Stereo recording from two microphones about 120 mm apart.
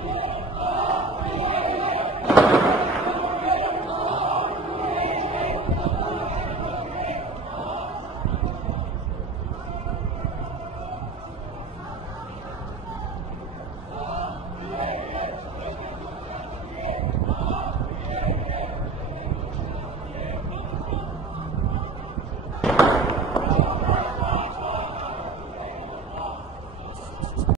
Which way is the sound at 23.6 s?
50° right (ahead or behind).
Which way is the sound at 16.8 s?
50° right (ahead or behind).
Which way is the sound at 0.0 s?
50° right (ahead or behind).